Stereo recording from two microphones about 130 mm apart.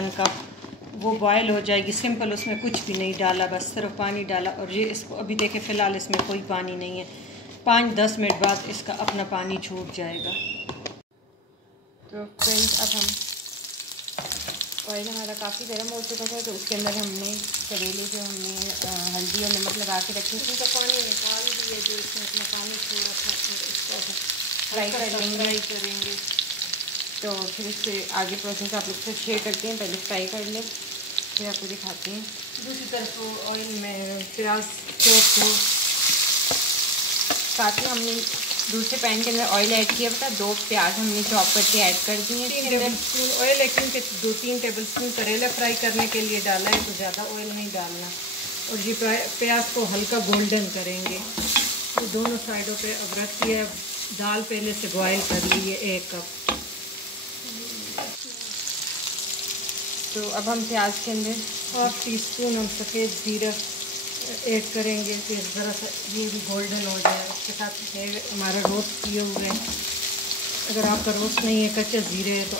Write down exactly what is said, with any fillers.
का वो बॉयल हो जाएगी। सिंपल, उसमें कुछ भी नहीं डाला, बस सिर्फ पानी डाला। और ये इसको अभी देखें फ़िलहाल इसमें कोई पानी नहीं है। पाँच दस मिनट बाद इसका अपना पानी छूट जाएगा। तो फ्रेंड्स अब हम ऑयल हमारा काफ़ी गर्म हो चुका था, तो उसके अंदर हमने करेले जो हमने हल्दी और नमक लगा के रखे थे, तो पानी निकाल दिए, जो इसमें अपना पानी छोड़ा था इसको फ्राई कर लेंगे करेंगे तो फिर इससे आगे प्रोसेस आप लोग से शेयर करते हैं। पहले फ्राई कर लें, फिर आपको दिखाते हैं। दूसरी तरफ ऑयल में प्याज को साथ में हमने दूसरे पैन के अंदर ऑयल ऐड किया था। दो प्याज हमने चॉप करके ऐड कर दिए। तीन टेबल स्पून ऑयल है, क्योंकि दो तीन टेबल स्पून करेला फ्राई करने के लिए डाला है, तो ज़्यादा ऑयल नहीं डालना। और ये प्याज को हल्का गोल्डन करेंगे। तो दोनों साइडों पे अब रख दिया। दाल पहले से बॉयल कर ली है एक कप। तो अब हम प्याज के अंदर हाफ टी स्पून हम सफ़ेद ज़ीरा ऐड करेंगे, फिर ज़रा सा ये भी गोल्डन हो जाए। उसके साथ है हमारा रोस्ट किए हुए हैं। अगर आपका रोस्ट नहीं है, कच्चे ज़ीरे है, तो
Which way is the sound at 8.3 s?
50° left (ahead or behind).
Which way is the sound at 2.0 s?
60° left (ahead or behind).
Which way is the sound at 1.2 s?
50° left (ahead or behind).